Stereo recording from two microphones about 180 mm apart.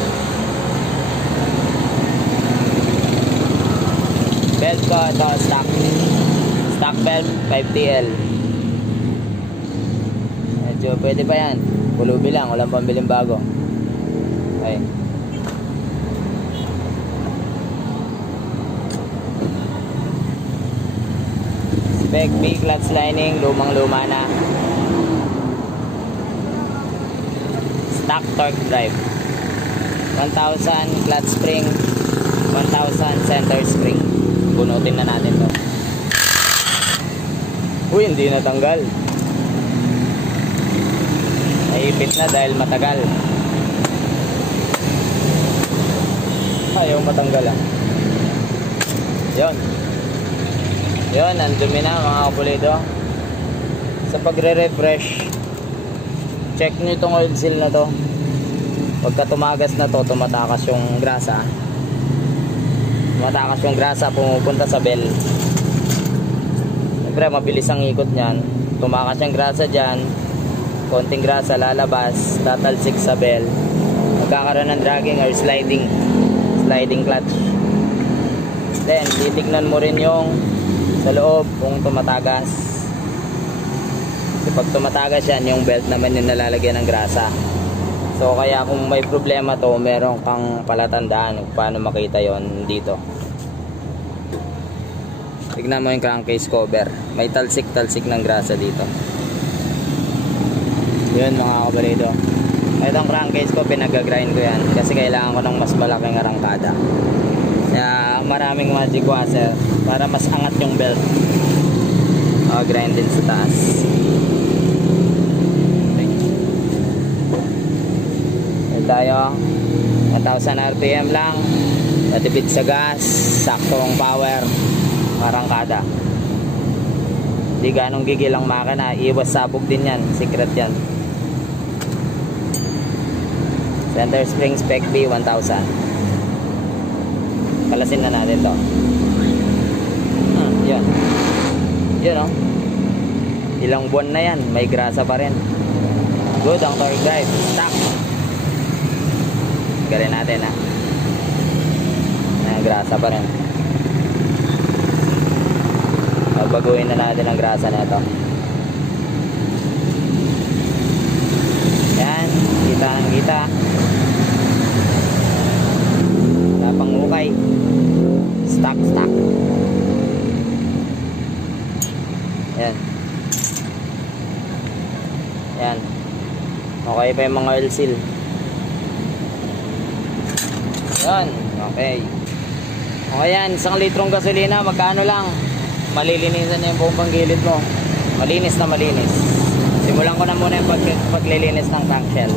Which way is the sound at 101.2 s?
40° left (ahead or behind).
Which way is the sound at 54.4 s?
40° left (ahead or behind).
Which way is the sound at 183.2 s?
45° left (ahead or behind).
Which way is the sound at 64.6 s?
40° left (ahead or behind).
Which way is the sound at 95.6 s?
55° left (ahead or behind).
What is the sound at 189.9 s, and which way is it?
Speech, 45° left (ahead or behind).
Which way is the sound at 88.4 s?
40° left (ahead or behind).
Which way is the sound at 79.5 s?
35° left (ahead or behind).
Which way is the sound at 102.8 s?
40° left (ahead or behind).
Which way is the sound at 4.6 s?
40° left (ahead or behind).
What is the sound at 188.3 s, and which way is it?
Speech, 40° left (ahead or behind).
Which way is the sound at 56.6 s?
35° left (ahead or behind).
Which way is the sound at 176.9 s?
40° left (ahead or behind).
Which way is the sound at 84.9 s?
45° left (ahead or behind).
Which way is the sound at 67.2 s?
40° left (ahead or behind).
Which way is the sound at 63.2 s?
45° left (ahead or behind).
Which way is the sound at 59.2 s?
40° left (ahead or behind).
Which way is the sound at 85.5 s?
55° left (ahead or behind).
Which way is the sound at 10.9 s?
40° left (ahead or behind).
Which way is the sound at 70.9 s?
40° left (ahead or behind).